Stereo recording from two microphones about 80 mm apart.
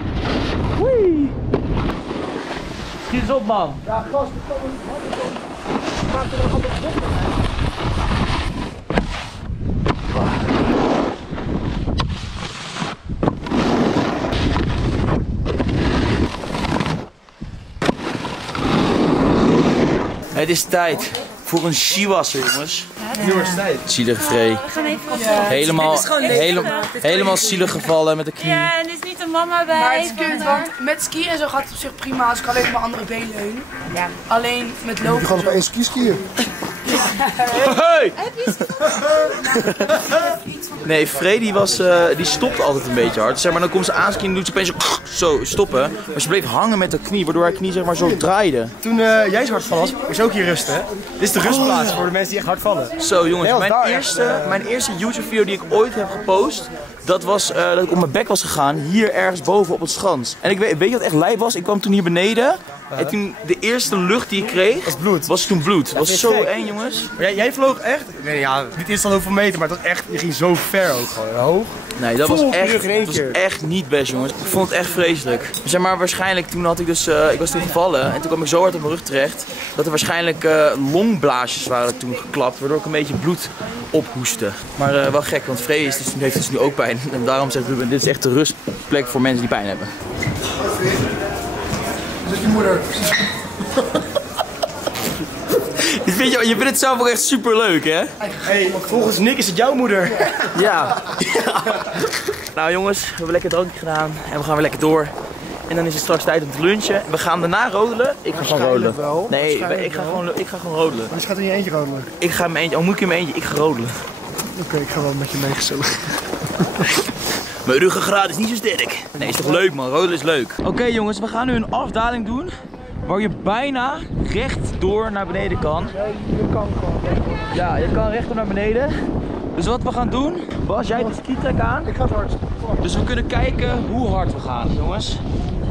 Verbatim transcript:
Wee! Schiet eens op, man. Ja, gast, ik kan het. Maak er nog allemaal botten, hè. Het is tijd voor een shiwasser, jongens. Jongens, tijd. Zielige Vree. We gaan even ja. Helemaal, hele, helemaal zielig gevallen met de knie. Ja, en er is niet een mama bij. Maar het is kut, want met skiën en zo gaat het op zich prima als ik alleen mijn andere benen heen. Ja. Alleen met lopen. Je gaat op één ski skiën. Hey. Heb je iets van... Nee, Vree was, uh, die stopt altijd een beetje hard. Zeg maar, dan komt ze aanskiën en doet ze opeens zo, zo stoppen. Maar ze bleef hangen met de knie, waardoor haar knie zeg maar zo draaide. Toen uh, jij zo hard vallen was, was je ook hier rusten, hè? Dit is de rustplaats oh, ja. voor de mensen die echt hard vallen. Zo jongens, mijn eerste, echt, uh... mijn eerste YouTube video die ik ooit heb gepost, dat was uh, dat ik op mijn bek was gegaan, hier ergens boven op het schans. En ik weet, weet je wat echt lijp was? Ik kwam toen hier beneden. En toen de eerste lucht die ik kreeg, was bloed. Was toen bloed. Dat was zo eng, jongens. Maar jij, jij vloog echt, ik weet niet, ja, niet eens al hoeveel meter, maar het was echt, je ging zo ver ook gewoon, hoog. Nee, dat was echt, dat was echt niet best, jongens. Ik vond het echt vreselijk. Zeg maar, waarschijnlijk toen had ik dus, uh, ik was toen gevallen en toen kwam ik zo hard op mijn rug terecht, dat er waarschijnlijk uh, longblaasjes waren toen geklapt, waardoor ik een beetje bloed ophoestte. Maar uh, wel gek, want Vree is dus, heeft dus nu ook pijn. En daarom zegt Ruben, dit is echt de rustplek voor mensen die pijn hebben. Dat is je moeder. je, je, je vindt het zelf ook echt super leuk, hè? Hey, volgens Nick is het jouw moeder. ja. ja. Nou jongens, we hebben lekker drankje gedaan en we gaan weer lekker door. En dan is het straks tijd om te lunchen. We gaan daarna rodelen. Ik ga gewoon rodelen. Wel. Nee, ik ga, gewoon, ik ga gewoon rodelen. Maar je gaat in je eentje rodelen? Ik ga in mijn eentje. Oh, moet ik in mijn eentje? Ik ga rodelen. Oké, okay, ik ga wel met je meegezellig. Mijn ruggengraat is niet zo sterk. Nee, is toch leuk man, rodelen is leuk. Oké okay, jongens, we gaan nu een afdaling doen waar je bijna rechtdoor naar beneden kan. Ja, je kan gewoon rechtdoor. Ja, je kan rechtdoor naar beneden. Dus wat we gaan doen, Bas, jij de skitrek aan. Ik ga het hardst. Dus we kunnen kijken hoe hard we gaan, jongens.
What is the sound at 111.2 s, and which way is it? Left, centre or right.
Speech, right.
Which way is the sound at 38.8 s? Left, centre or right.
Right.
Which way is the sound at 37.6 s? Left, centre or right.
Centre.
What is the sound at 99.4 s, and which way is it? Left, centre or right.
Speech, centre.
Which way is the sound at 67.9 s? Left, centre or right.
Centre.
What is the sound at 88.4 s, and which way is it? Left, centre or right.
Speech, centre.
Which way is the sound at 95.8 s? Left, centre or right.
Centre.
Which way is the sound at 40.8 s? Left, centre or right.
Centre.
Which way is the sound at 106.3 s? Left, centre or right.
Centre.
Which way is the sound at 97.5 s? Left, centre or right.
Centre.